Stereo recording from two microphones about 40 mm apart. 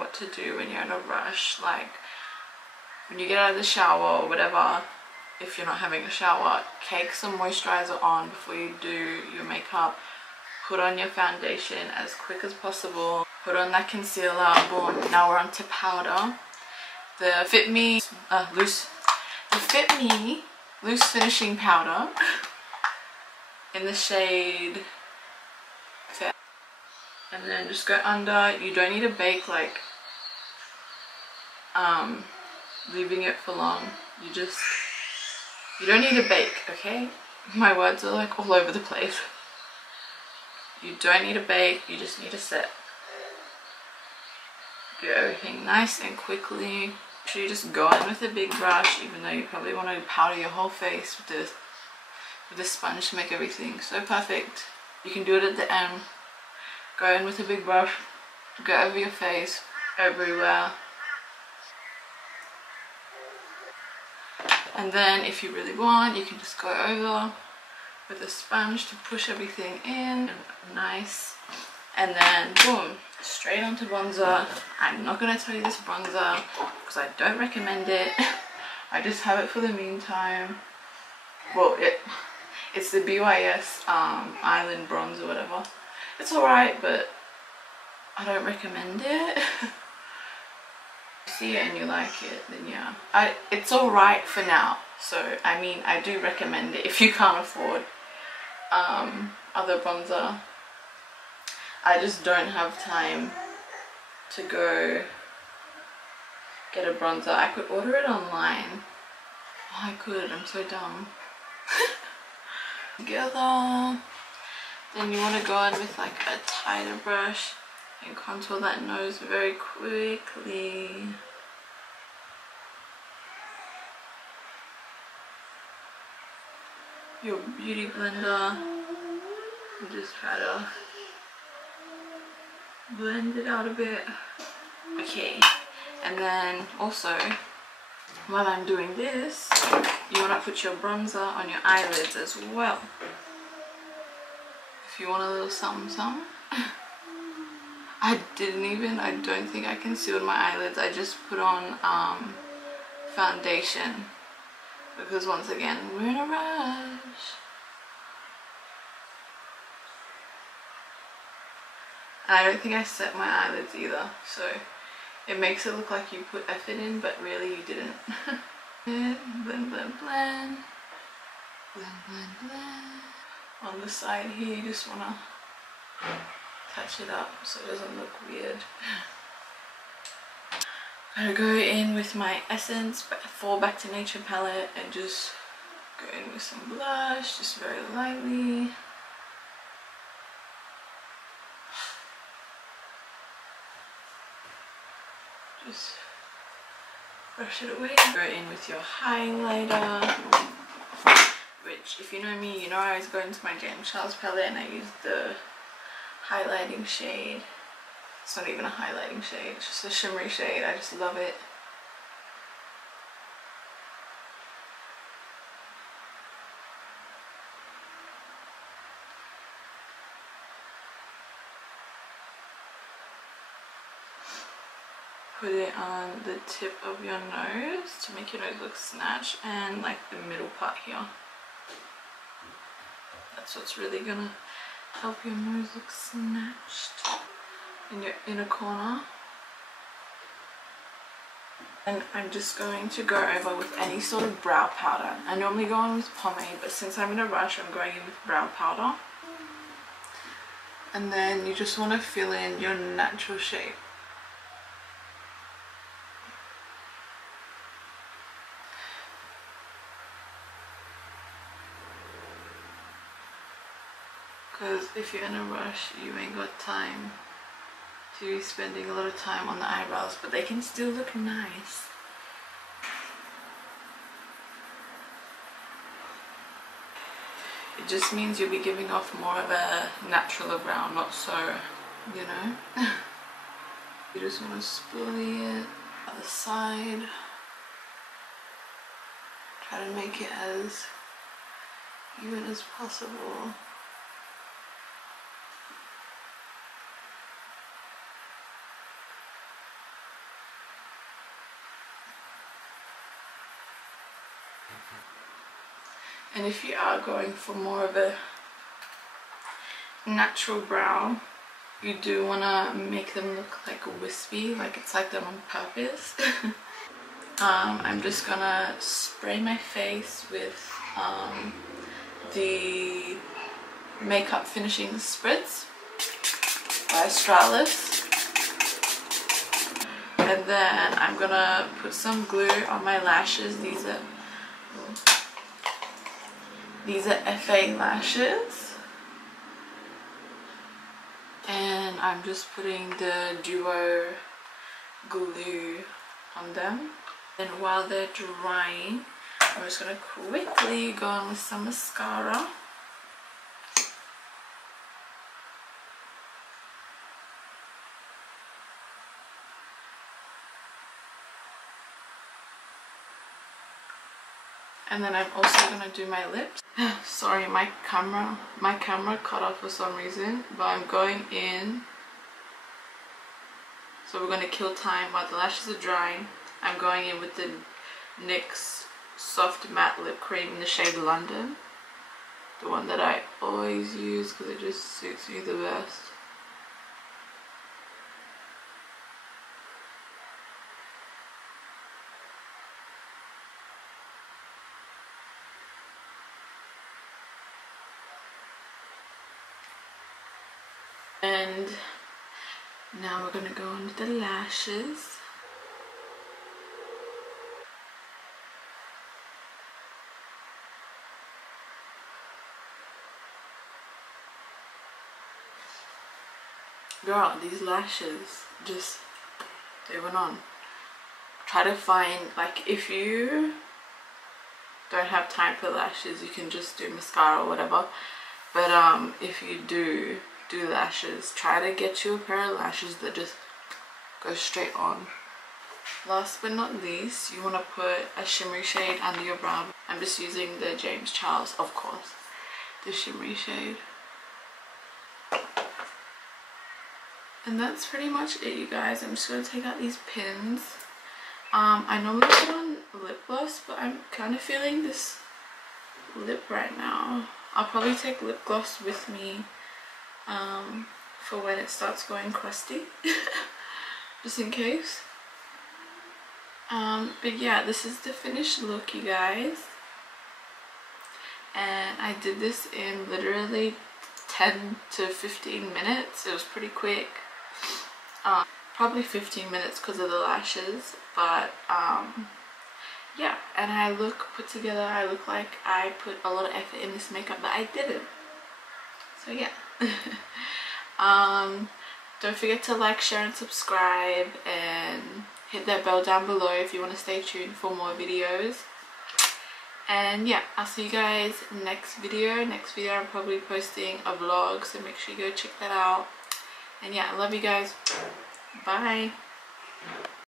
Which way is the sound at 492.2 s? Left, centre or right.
Centre.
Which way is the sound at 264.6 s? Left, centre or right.
Centre.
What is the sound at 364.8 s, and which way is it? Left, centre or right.
Speech, centre.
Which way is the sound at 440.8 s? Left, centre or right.
Centre.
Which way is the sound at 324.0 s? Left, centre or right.
Centre.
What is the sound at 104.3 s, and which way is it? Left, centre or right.
Speech, centre.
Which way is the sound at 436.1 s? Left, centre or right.
Centre.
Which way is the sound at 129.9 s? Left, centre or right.
Centre.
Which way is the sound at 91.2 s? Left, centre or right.
Centre.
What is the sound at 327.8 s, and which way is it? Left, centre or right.
Cutlery, centre.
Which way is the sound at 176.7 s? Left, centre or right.
Centre.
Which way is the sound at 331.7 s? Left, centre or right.
Centre.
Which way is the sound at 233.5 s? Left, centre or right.
Centre.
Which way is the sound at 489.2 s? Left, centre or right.
Centre.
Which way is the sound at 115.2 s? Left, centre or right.
Centre.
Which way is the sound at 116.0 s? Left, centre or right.
Centre.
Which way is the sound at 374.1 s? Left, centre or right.
Centre.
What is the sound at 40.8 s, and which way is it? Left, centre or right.
Speech, centre.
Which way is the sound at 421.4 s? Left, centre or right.
Centre.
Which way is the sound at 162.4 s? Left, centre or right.
Centre.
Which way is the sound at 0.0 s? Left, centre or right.
Centre.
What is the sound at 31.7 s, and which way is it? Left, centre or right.
Speech, centre.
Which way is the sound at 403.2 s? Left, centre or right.
Centre.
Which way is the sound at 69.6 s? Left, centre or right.
Centre.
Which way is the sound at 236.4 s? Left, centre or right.
Centre.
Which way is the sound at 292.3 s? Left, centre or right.
Centre.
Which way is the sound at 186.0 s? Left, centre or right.
Centre.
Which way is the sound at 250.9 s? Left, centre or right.
Centre.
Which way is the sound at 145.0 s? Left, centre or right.
Centre.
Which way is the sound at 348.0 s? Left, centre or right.
Centre.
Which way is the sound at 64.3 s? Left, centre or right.
Centre.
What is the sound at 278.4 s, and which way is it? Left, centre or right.
Speech, centre.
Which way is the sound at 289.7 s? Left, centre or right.
Centre.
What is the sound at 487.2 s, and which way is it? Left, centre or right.
Speech, centre.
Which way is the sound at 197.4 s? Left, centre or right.
Centre.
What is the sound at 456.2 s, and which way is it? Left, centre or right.
Speech, centre.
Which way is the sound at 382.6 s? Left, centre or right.
Centre.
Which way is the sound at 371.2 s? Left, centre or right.
Centre.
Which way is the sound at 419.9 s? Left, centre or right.
Centre.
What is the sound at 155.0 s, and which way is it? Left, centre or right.
A woman's voice, centre.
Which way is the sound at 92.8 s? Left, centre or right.
Centre.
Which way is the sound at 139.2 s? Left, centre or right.
Centre.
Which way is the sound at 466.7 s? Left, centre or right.
Centre.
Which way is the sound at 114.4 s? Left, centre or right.
Centre.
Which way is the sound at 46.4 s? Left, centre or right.
Centre.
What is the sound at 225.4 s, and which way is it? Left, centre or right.
Speech, centre.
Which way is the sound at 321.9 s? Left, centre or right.
Centre.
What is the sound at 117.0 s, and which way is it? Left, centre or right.
Speech, centre.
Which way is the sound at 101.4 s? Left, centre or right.
Centre.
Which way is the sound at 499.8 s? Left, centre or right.
Centre.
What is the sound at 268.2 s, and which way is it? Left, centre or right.
Speech, centre.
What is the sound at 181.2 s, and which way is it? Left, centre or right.
Speech, centre.